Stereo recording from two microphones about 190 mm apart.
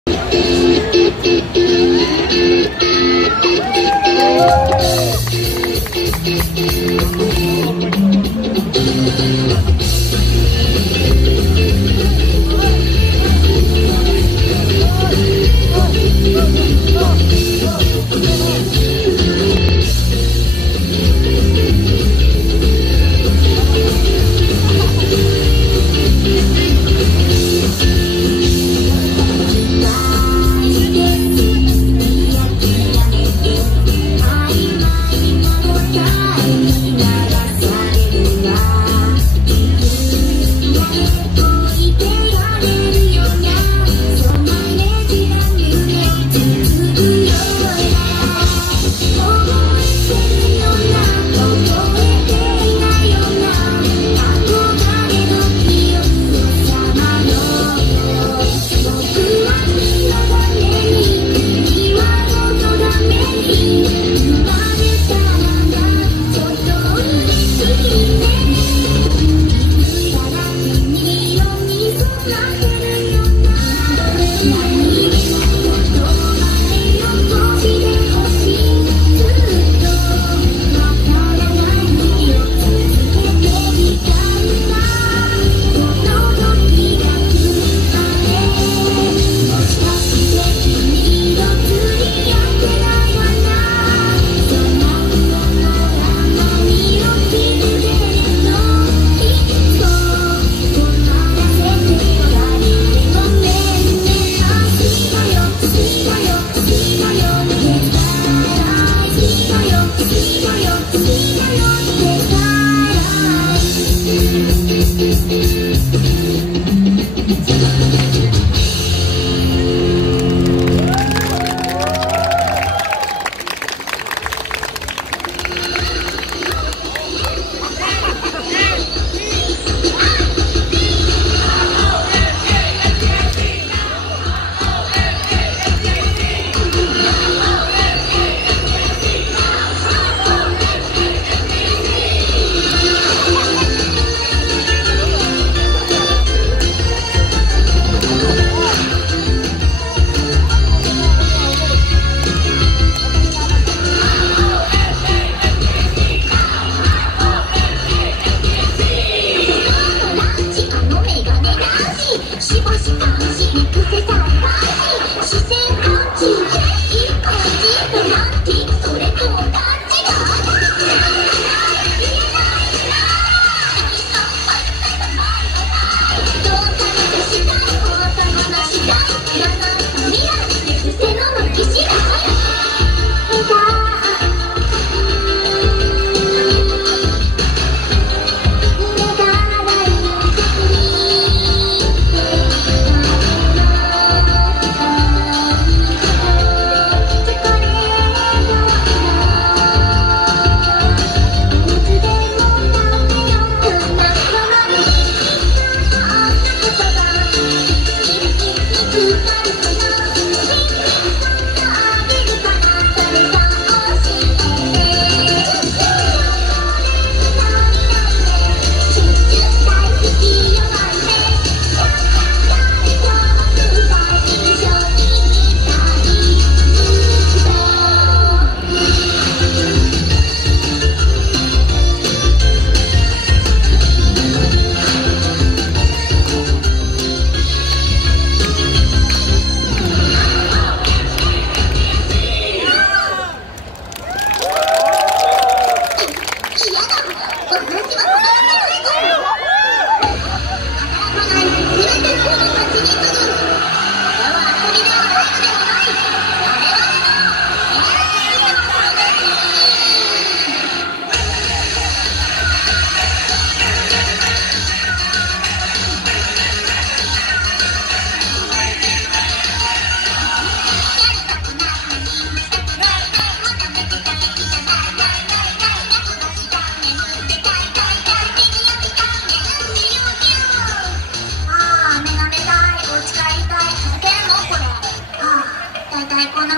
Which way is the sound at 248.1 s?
35° right (ahead or behind).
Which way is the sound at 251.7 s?
60° left (ahead or behind).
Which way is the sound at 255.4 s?
55° right (ahead or behind).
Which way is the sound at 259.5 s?
55° right (ahead or behind).